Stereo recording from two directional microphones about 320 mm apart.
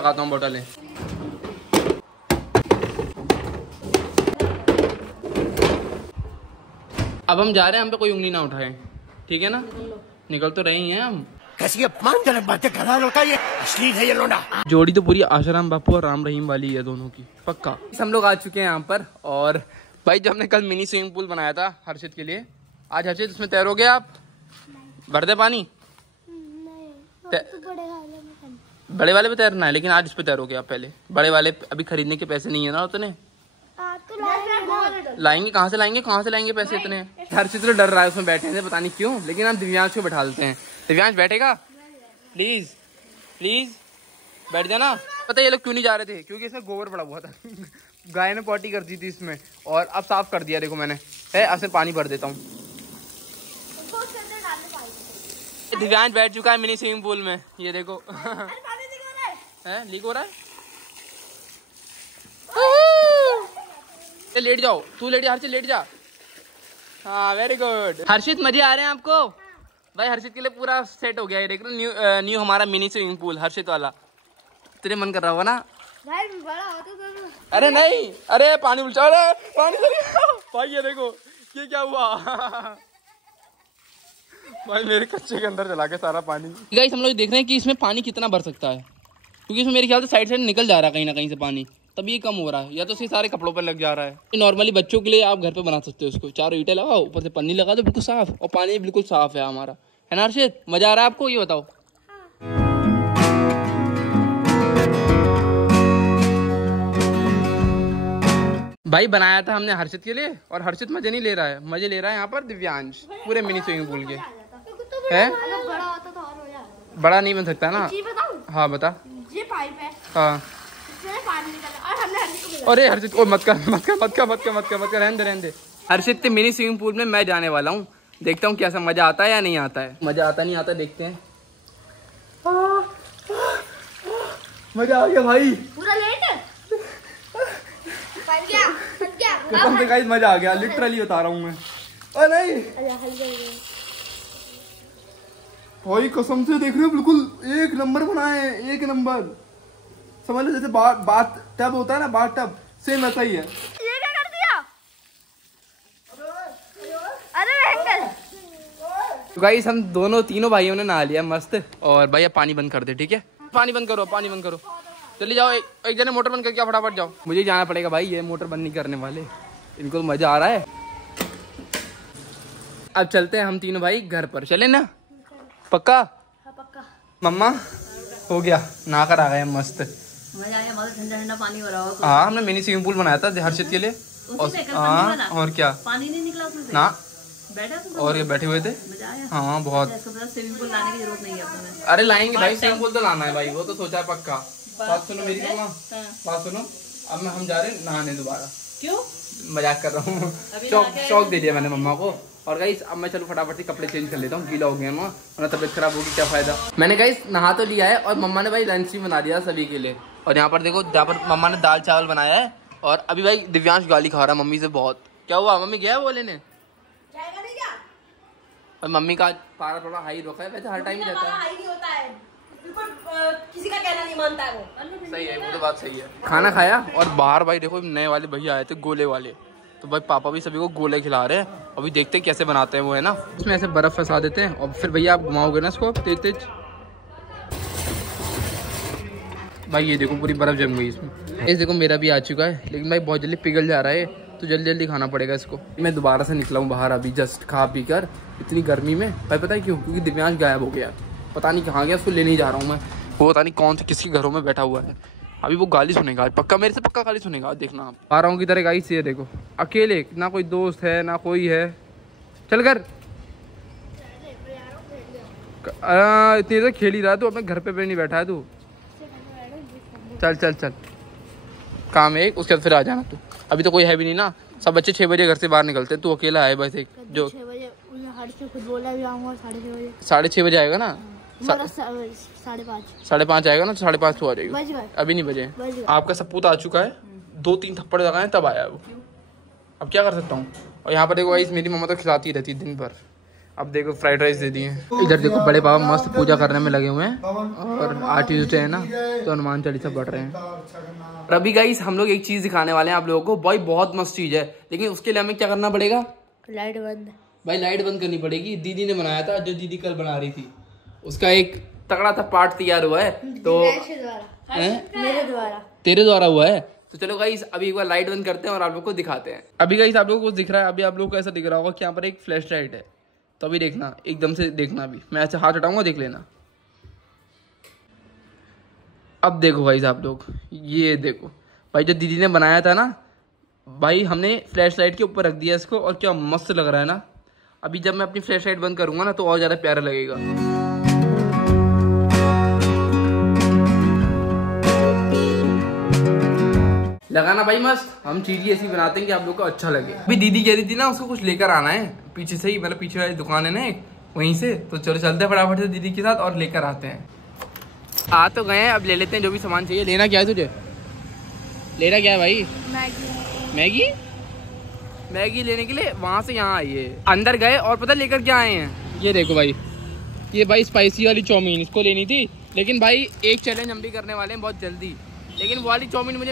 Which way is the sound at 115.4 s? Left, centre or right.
Centre.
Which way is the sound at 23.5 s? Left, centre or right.
Centre.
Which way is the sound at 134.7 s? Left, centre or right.
Centre.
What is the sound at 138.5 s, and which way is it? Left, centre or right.
Children playing, right.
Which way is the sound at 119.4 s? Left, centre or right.
Centre.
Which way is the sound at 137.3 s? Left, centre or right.
Centre.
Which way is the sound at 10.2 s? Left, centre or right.
Right.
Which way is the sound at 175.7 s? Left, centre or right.
Centre.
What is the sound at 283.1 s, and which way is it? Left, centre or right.
Speech, centre.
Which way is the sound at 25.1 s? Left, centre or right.
Centre.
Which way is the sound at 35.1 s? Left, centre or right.
Centre.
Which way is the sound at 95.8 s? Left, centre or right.
Centre.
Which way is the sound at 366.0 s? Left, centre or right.
Centre.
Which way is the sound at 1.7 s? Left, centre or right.
Centre.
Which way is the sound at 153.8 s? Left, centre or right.
Centre.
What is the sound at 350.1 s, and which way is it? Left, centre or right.
A man's voice, centre.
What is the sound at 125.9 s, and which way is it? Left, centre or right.
Speech, centre.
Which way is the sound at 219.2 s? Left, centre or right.
Right.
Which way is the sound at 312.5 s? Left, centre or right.
Centre.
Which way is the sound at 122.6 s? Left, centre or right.
Centre.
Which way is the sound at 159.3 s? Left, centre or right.
Centre.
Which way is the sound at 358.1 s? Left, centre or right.
Centre.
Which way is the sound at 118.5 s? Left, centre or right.
Centre.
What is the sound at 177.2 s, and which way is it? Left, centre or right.
Speech, centre.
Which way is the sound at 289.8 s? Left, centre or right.
Centre.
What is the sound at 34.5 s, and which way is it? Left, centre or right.
Chatter, right.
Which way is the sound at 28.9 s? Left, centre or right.
Centre.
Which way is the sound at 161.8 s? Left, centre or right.
Right.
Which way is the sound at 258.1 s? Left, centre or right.
Centre.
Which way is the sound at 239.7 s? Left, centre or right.
Centre.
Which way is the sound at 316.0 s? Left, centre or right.
Centre.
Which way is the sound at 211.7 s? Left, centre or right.
Right.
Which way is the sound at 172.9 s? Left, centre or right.
Centre.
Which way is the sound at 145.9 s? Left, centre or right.
Centre.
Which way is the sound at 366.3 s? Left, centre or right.
Centre.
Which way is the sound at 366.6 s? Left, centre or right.
Centre.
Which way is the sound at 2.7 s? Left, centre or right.
Centre.